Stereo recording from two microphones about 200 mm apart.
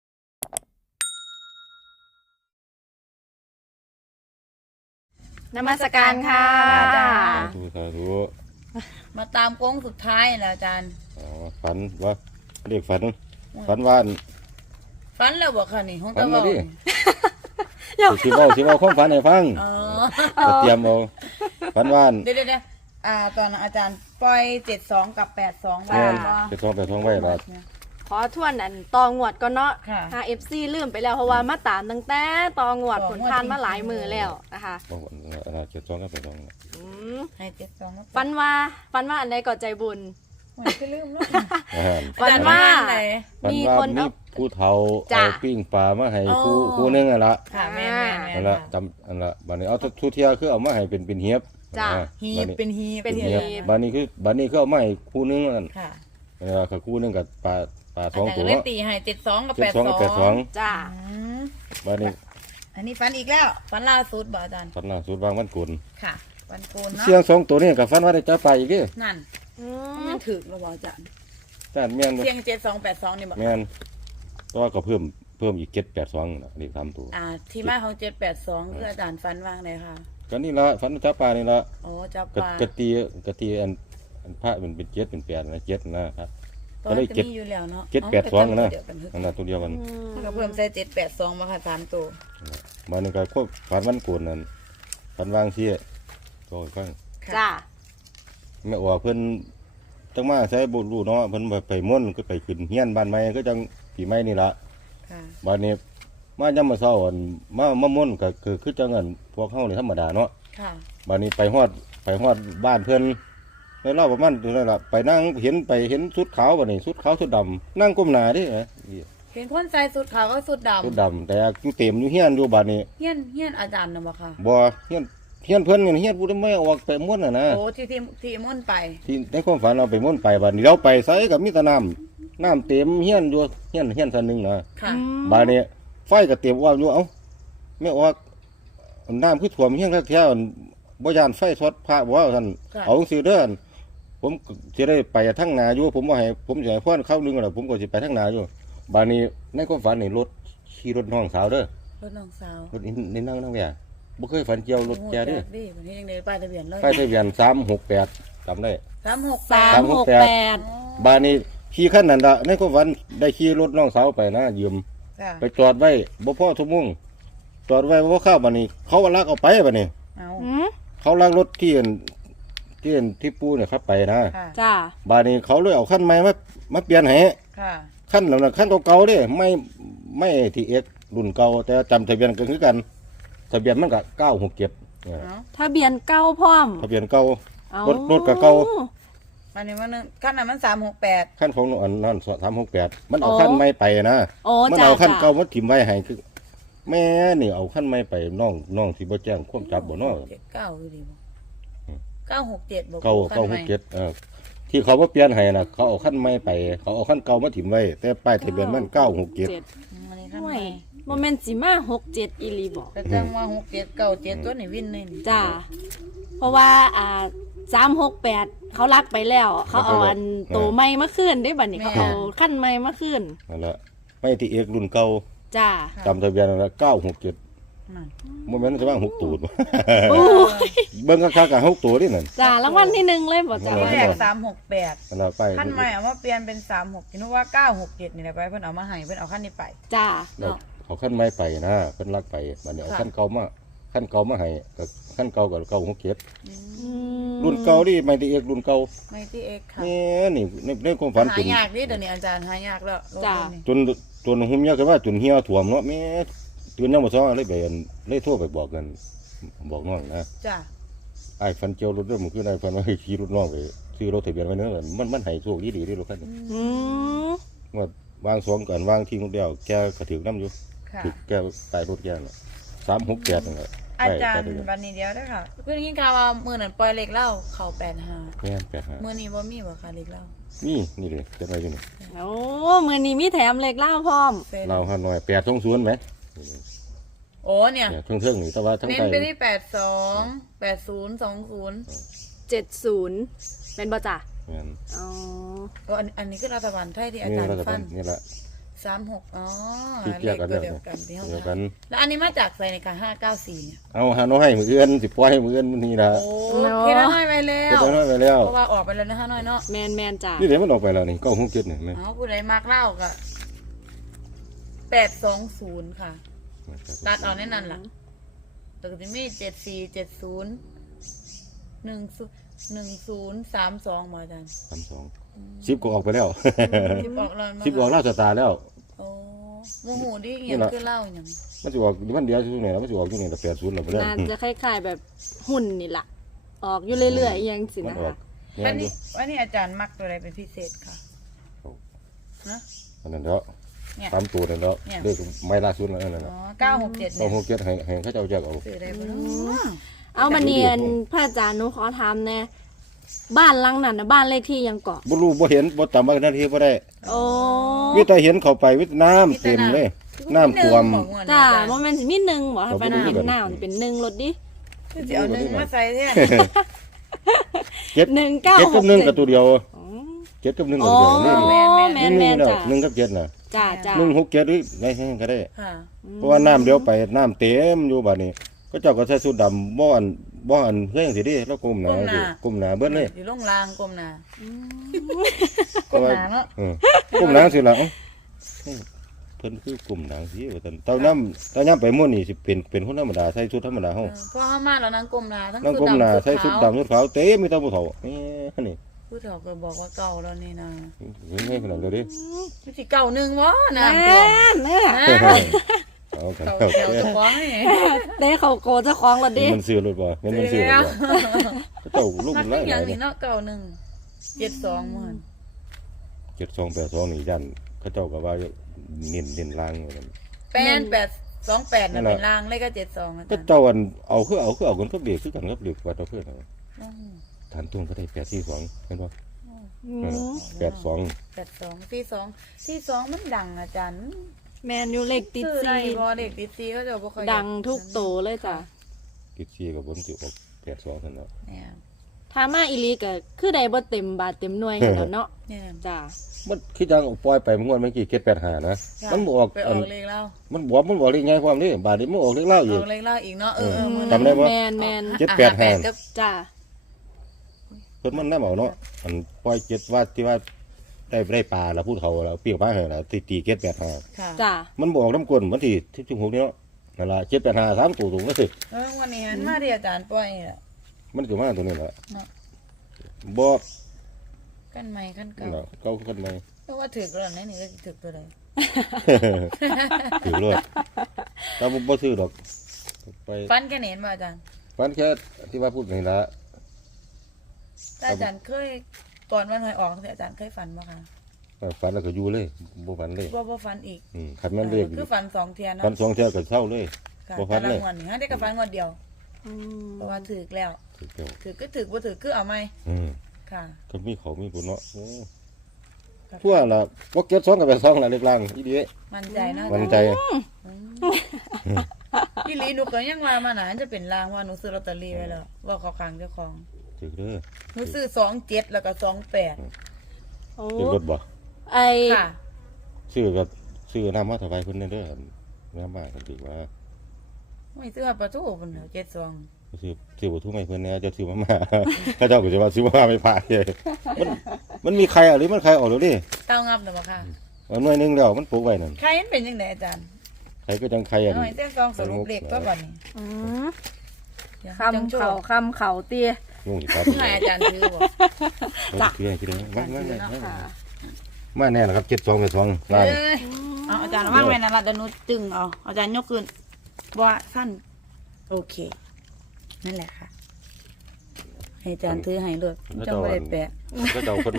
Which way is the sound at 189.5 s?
45° right (ahead or behind).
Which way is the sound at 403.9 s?
30° left (ahead or behind).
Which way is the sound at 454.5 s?
25° left (ahead or behind).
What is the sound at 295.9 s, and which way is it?
A woman's voice, 50° right (ahead or behind).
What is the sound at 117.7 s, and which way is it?
Speech, 40° right (ahead or behind).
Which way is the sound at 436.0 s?
50° right (ahead or behind).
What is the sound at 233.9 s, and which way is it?
Speech, 45° right (ahead or behind).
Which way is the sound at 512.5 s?
50° right (ahead or behind).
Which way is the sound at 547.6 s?
30° left (ahead or behind).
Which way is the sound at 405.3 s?
25° left (ahead or behind).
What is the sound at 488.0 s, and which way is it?
Speech, 50° right (ahead or behind).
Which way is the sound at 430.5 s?
45° right (ahead or behind).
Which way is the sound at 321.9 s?
45° right (ahead or behind).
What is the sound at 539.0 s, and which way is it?
A woman's voice, 45° right (ahead or behind).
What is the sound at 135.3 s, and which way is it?
Speech, 40° right (ahead or behind).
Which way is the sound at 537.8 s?
35° right (ahead or behind).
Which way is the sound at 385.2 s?
30° left (ahead or behind).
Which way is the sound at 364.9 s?
45° right (ahead or behind).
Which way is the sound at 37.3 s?
40° right (ahead or behind).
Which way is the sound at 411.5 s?
25° left (ahead or behind).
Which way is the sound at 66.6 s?
35° right (ahead or behind).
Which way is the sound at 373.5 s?
30° left (ahead or behind).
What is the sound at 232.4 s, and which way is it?
Speech, 30° left (ahead or behind).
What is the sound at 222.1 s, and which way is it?
Speech, 30° left (ahead or behind).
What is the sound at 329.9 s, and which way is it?
Speech, 50° right (ahead or behind).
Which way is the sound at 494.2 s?
45° right (ahead or behind).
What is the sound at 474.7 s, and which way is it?
Speech, 50° right (ahead or behind).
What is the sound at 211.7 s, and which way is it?
A woman's voice, 30° left (ahead or behind).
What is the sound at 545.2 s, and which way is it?
Speech, 10° left (ahead or behind).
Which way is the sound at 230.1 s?
30° left (ahead or behind).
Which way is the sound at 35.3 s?
45° right (ahead or behind).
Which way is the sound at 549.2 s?
45° right (ahead or behind).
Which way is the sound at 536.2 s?
55° right (ahead or behind).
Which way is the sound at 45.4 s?
40° right (ahead or behind).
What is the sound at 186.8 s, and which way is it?
Speech, 40° right (ahead or behind).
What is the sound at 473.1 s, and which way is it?
Speech, 45° right (ahead or behind).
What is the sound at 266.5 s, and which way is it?
Speech, 30° left (ahead or behind).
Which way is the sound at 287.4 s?
50° right (ahead or behind).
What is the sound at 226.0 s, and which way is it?
Speech, 40° right (ahead or behind).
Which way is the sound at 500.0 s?
50° right (ahead or behind).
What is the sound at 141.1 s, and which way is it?
Speech, 40° right (ahead or behind).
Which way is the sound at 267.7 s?
45° right (ahead or behind).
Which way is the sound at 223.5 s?
45° right (ahead or behind).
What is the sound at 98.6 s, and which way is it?
Speech, 45° right (ahead or behind).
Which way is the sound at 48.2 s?
40° right (ahead or behind).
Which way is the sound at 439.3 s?
40° right (ahead or behind).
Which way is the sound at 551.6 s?
55° right (ahead or behind).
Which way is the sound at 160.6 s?
45° right (ahead or behind).